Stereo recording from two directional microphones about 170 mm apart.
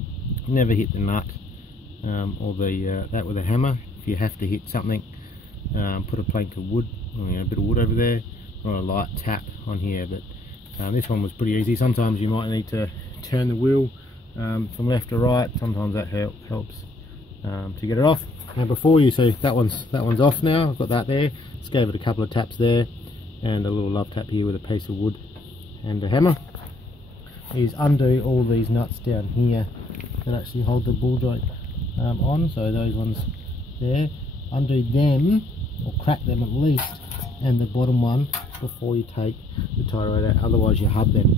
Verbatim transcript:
never hit the nut um, or the uh, that with a hammer. If you have to hit something, um, put a plank of wood, or, you know, a bit of wood over there, or a light tap on here. But um, this one was pretty easy. Sometimes you might need to turn the wheel um, from left to right. Sometimes that help, helps um, to get it off. Now before you see that one's that one's off now. I've got that there. Just gave it a couple of taps there, and a little love tap here with a piece of wood and a hammer. Is undo all these nuts down here that actually hold the ball joint um, on. So those ones there, undo them or crack them at least, and the bottom one before you take the tie rod out. Otherwise you hub them.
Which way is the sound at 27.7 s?
25° left (ahead or behind).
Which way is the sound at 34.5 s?
35° left (ahead or behind).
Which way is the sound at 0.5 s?
45° left (ahead or behind).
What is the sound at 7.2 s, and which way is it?
Speech, 55° left (ahead or behind).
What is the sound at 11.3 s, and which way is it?
Speech, 45° left (ahead or behind).